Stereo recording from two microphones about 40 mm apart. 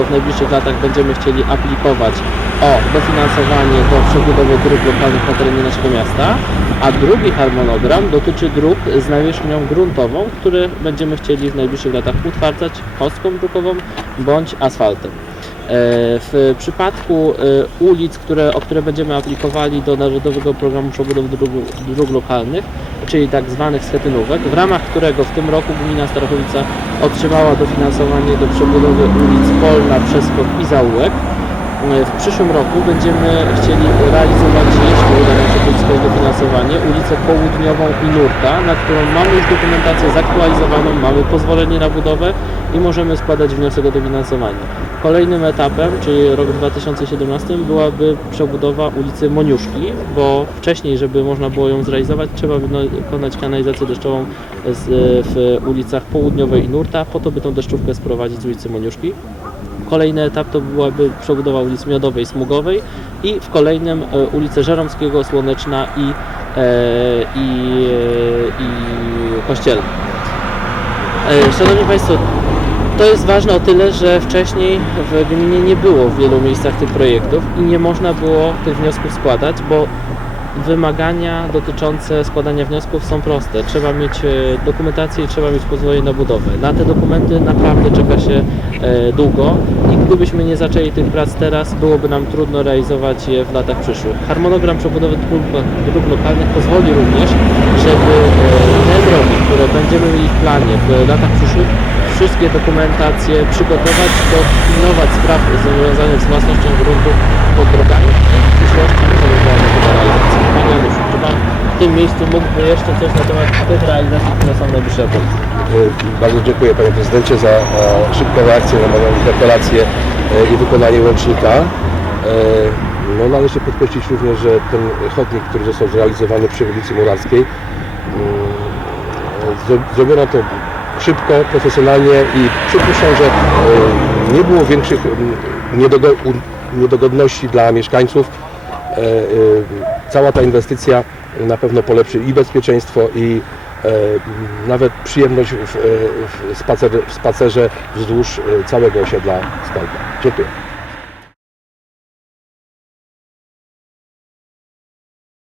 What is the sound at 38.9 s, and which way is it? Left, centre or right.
Speech, left.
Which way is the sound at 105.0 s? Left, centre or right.
Left.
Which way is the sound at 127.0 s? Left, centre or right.
Centre.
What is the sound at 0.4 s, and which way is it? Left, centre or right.
Speech, centre.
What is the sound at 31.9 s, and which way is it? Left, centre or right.
Speech, centre.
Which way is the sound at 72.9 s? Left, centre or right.
Centre.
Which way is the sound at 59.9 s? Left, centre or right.
Centre.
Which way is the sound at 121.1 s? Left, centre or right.
Centre.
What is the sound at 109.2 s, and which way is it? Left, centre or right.
Speech, left.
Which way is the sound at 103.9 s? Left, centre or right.
Left.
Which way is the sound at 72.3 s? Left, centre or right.
Left.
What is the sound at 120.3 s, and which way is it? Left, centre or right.
Speech, centre.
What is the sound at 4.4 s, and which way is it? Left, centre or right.
Speech, left.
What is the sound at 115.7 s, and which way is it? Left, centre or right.
Speech, centre.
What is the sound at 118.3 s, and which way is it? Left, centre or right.
Speech, left.